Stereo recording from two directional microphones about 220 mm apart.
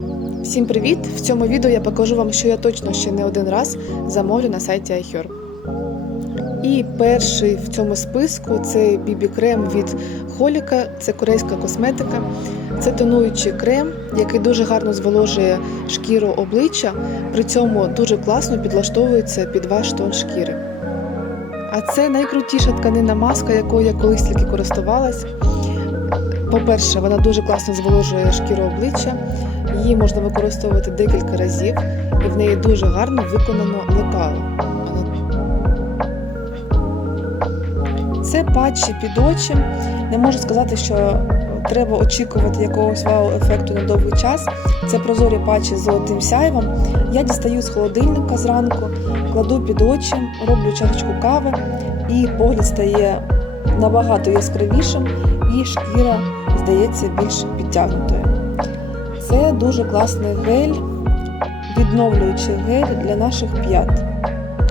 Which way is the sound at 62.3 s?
20° left (ahead or behind).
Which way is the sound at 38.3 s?
30° left (ahead or behind).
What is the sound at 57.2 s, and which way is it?
Speech, 25° left (ahead or behind).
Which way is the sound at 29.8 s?
30° left (ahead or behind).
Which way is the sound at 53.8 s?
25° left (ahead or behind).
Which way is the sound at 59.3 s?
20° left (ahead or behind).